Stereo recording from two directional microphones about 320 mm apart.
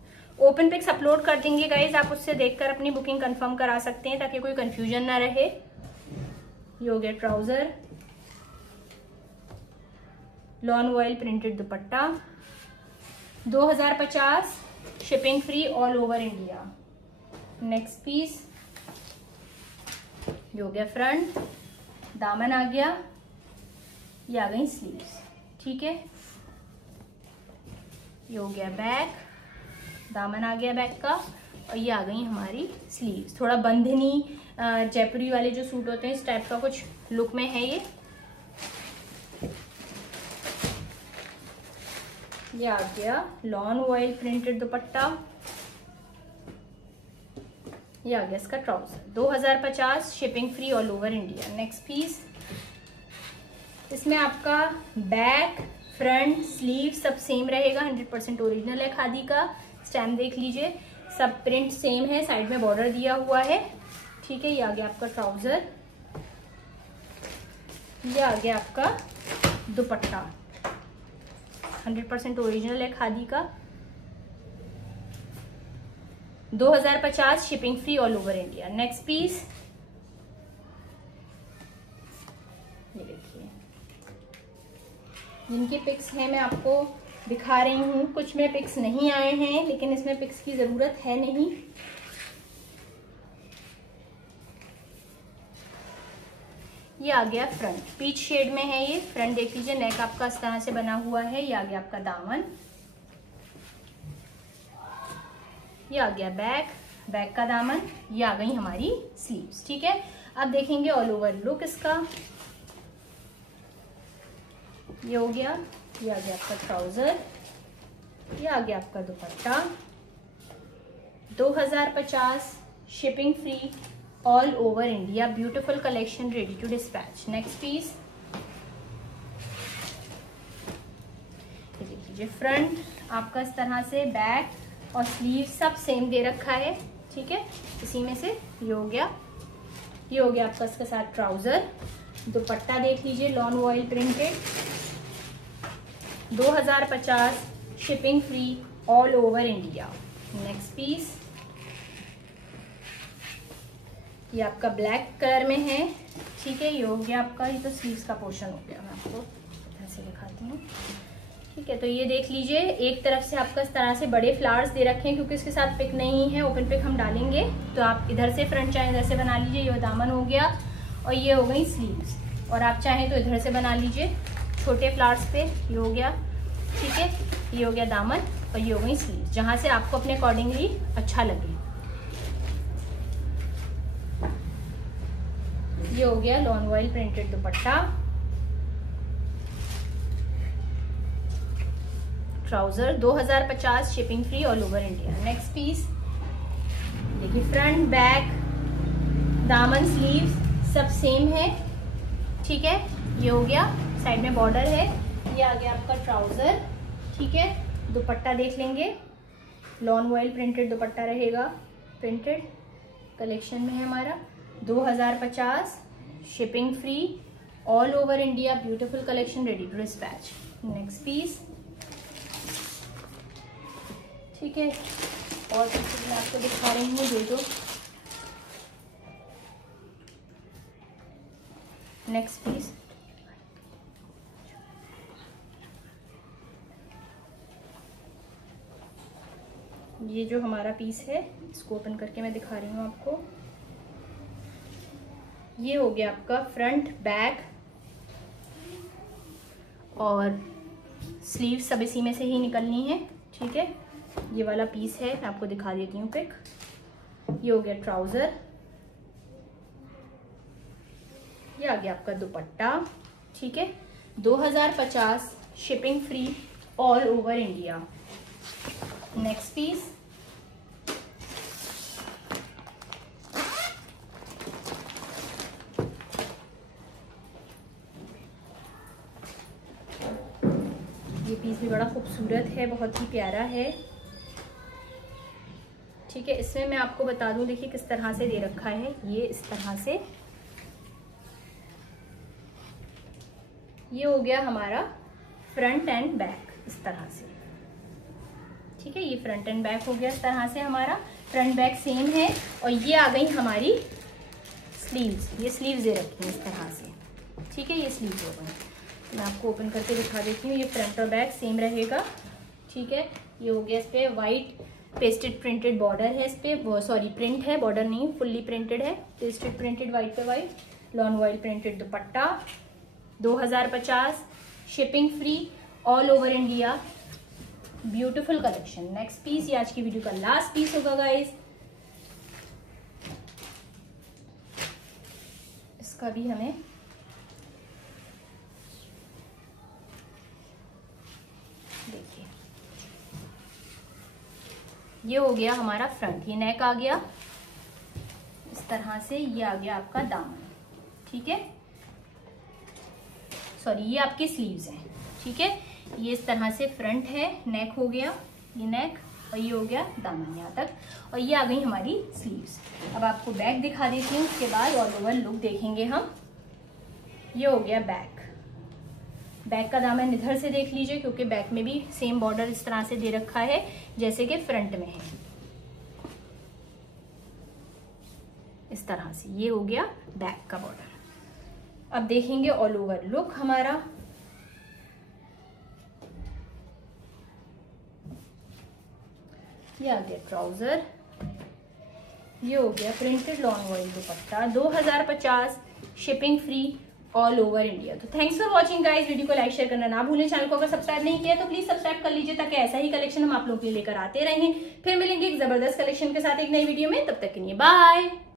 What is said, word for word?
Open pics upload कर देंगे guys, आप उससे देखकर अपनी बुकिंग कंफर्म करा सकते हैं ताकि कोई कंफ्यूजन ना रहे। ये हो गया ट्राउजर, लॉन वॉयल प्रिंटेड दुपट्टा, दो हजार पचास, shipping free all over India. Next piece, ये हो गया फ्रंट, दामन आ गया, ये आ गई स्लीव्स, ठीक है। ये हो गया बैक, दामन आ गया बैक का, और ये आ गई हमारी स्लीव्स। थोड़ा बंधनी जयपुरी वाले जो सूट होते हैं इस टाइप का कुछ लुक में है ये। ये आ गया लॉन वॉयल प्रिंटेड दुपट्टा, ये आ गया इसका ट्राउजर, दो हजार पचास, shipping free all over India. Next piece, इसमें आपका बैक, फ्रंट, स्लीव सब सेम रहेगा, हंड्रेड परसेंट ओरिजिनल है खादी का। स्टैम्प देख लीजिए, सब प्रिंट सेम है, साइड में बॉर्डर दिया हुआ है, ठीक है। ये आ गया आपका ट्राउजर, ये आ गया आपका दुपट्टा, हंड्रेड परसेंट ओरिजिनल है खादी का, दो हजार पचास, shipping free all over India. Next piece, ये देखिए, जिनके पिक्स हैं मैं आपको दिखा रही हूँ, कुछ में पिक्स नहीं आए हैं लेकिन इसमें पिक्स की जरूरत है नहीं। ये आ गया फ्रंट, पीच शेड में है ये फ्रंट, देख लीजिए नेक आपका इस तरह से बना हुआ है। ये आ गया आपका दामन, ये आ गया बैक, बैक का दामन, ये आ गई हमारी स्लीव्स, ठीक है। अब देखेंगे ऑल ओवर लुक इसका। ये हो गया, ये आ गया आपका ट्राउजर, ये आ गया आपका दुपट्टा, दो हजार पचास, shipping free all over India, beautiful collection, ready to dispatch. Next piece, ये देख लीजिए फ्रंट आपका इस तरह से, बैक और स्लीव सब सेम दे रखा है, ठीक है। इसी में से ये हो गया, ये हो गया आपका इसके साथ ट्राउजर, दुपट्टा देख लीजिए लॉन वॉयल प्रिंटेड, दो हजार पचास, shipping free all over India. Next piece, ये आपका ब्लैक कलर में है, ठीक है। ये हो गया आपका, ये तो स्लीव्स का पोर्शन हो गया, मैं आपको ऐसे दिखाती हूँ, ठीक है। तो ये देख लीजिए, एक तरफ से आपका इस तरह से बड़े फ्लावर्स दे रखे हैं, क्योंकि इसके साथ पिक नहीं है, ओपन पिक हम डालेंगे तो आप इधर से फ्रंट चाहे इधर से बना लीजिए। ये दामन हो गया और ये हो गई स्लीव्स, और आप चाहें तो इधर से बना लीजिए छोटे फ्लावर्स पे, ये हो गया, ठीक है। ये हो गया दामन और ये हो गई स्लीव्स, जहाँ से आपको अपने अकॉर्डिंगली अच्छा लगे। ये हो गया लॉन वॉयल प्रिंटेड दुपट्टा, ट्राउजर, दो हजार पचास, shipping free all over India. Next piece, देखिए फ्रंट, बैक, दामन, स्लीव्स सब सेम है, ठीक है। ये हो गया, साइड में बॉर्डर है, ये आ गया आपका ट्राउजर, ठीक है। दुपट्टा देख लेंगे, लॉन वॉयल प्रिंटेड दुपट्टा रहेगा, प्रिंटेड कलेक्शन में है हमारा। दो हज़ार पचास, shipping free, all over India, beautiful collection, ready to dispatch. Next piece, ठीक है, और पीसेस मैं आपको दिखा रही हूँ, दे दो। नेक्स्ट पीस, ये जो हमारा पीस है इसको ओपन करके मैं दिखा रही हूँ आपको। ये हो गया आपका फ्रंट बैक, और स्लीव सब इसी में से ही निकलनी है, ठीक है। ये वाला पीस है, मैं आपको दिखा देती हूँ पिक। ये हो गया ट्राउजर, ये आ गया आपका दुपट्टा, ठीक है। दो हज़ार पचास, shipping free, all over India. Next piece, ये पीस भी बड़ा खूबसूरत है, बहुत ही प्यारा है, ठीक है। इसमें मैं आपको बता दूं, देखिए किस तरह से दे रखा है, ये इस तरह से, ये हो गया हमारा फ्रंट एंड बैक, इस तरह से, ठीक है। ये फ्रंट एंड बैक हो गया इस तरह से हमारा, फ्रंट बैक सेम है। और ये आ गई हमारी स्लीव्स, ये स्लीव्स दे रखी हैं इस तरह से, ठीक है। ये स्लीव्स हो गई, मैं आपको ओपन करके दिखा देती हूँ। ये फ्रंट और बैक सेम रहेगा, ठीक है। ये हो गया, इस पे वाइट पेस्टेड प्रिंटेड बॉर्डर है, इस पे सॉरी प्रिंट है, बॉर्डर नहीं, फुल्ली प्रिंटेड है, पेस्टेड प्रिंटेड वाइट पे वाइट, लॉन वॉयल प्रिंटेड दुपट्टा। दो हज़ार पचास, shipping free, all over India, beautiful collection. Next piece, ये आज की वीडियो का लास्ट पीस होगा गाइस। इसका भी हमें देखिए, ये हो गया हमारा फ्रंट, ये नेक आ गया इस तरह से, ये आ गया आपका दामन, ठीक है। सॉरी, ये आपकी स्लीव्स हैं, ठीक है। ये इस तरह से फ्रंट है, नेक हो गया, ये नेक, और ये हो गया दामन यहाँ तक, और ये आ गई हमारी स्लीव्स। अब आपको बैक दिखा देती हूँ, उसके बाद ऑल ओवर लुक देखेंगे हम। ये हो गया बैक, बैक का दामन इधर से देख लीजिए, क्योंकि बैक में भी सेम बॉर्डर इस तरह से दे रखा है जैसे कि फ्रंट में है, इस तरह से। ये हो गया बैक का बॉर्डर। अब देखेंगे ऑल ओवर लुक हमारा। ये आ गया ट्राउजर, ये हो गया प्रिंटेड लॉन वॉयल दुपट्टा। दो हज़ार पचास, shipping free, all over India. तो thanks for watching guys, video को लाइक शेयर करना ना भूलें। चैनल को अगर सब्सक्राइब नहीं किया तो प्लीज सब्सक्राइब कर लीजिए, ताकि ऐसा ही कलेक्शन हम आप लोगों के लिए लेकर आते रहें। फिर मिलेंगे एक जबरदस्त कलेक्शन के साथ एक नई वीडियो में, तब तक के लिए बाय।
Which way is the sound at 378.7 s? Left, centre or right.
Centre.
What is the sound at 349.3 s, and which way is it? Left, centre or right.
A woman's voice, centre.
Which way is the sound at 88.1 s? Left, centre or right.
Centre.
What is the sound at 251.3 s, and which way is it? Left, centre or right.
A woman's voice, centre.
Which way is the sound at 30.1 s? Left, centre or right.
Centre.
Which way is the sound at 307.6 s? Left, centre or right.
Centre.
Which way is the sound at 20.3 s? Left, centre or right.
Right.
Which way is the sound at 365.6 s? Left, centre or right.
Centre.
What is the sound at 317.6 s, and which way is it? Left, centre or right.
A woman's voice, centre.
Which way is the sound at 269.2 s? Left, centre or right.
Centre.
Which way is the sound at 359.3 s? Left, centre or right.
Centre.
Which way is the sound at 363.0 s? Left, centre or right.
Centre.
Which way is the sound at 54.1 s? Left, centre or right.
Centre.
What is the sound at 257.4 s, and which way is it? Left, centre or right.
A woman's voice, centre.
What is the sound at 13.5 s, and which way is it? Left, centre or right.
A woman's voice, centre.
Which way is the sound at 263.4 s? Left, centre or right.
Centre.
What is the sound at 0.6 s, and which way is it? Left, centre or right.
A woman's voice, centre.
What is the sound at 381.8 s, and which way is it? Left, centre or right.
A woman's voice, centre.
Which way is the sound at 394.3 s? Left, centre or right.
Centre.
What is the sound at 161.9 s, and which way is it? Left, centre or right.
A woman's voice, centre.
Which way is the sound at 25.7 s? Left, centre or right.
Centre.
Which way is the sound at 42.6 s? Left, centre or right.
Centre.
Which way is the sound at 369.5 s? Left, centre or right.
Centre.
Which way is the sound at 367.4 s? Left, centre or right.
Centre.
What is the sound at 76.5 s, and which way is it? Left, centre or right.
A woman's voice, centre.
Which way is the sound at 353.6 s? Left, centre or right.
Centre.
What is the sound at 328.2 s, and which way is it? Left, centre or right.
A woman's voice, centre.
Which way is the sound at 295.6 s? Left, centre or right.
Centre.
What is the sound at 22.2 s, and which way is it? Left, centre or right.
A woman's voice, centre.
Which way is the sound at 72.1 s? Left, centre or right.
Centre.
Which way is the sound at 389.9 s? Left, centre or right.
Centre.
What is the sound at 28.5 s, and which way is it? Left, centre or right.
Speech, centre.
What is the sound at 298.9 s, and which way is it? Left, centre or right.
A woman's voice, centre.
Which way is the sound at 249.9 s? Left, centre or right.
Centre.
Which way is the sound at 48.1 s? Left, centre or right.
Centre.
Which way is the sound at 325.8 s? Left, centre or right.
Centre.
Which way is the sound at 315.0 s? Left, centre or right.
Centre.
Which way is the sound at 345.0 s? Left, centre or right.
Centre.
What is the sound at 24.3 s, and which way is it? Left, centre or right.
Speech, centre.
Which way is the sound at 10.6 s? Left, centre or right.
Centre.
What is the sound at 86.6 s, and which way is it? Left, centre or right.
A woman's voice, right.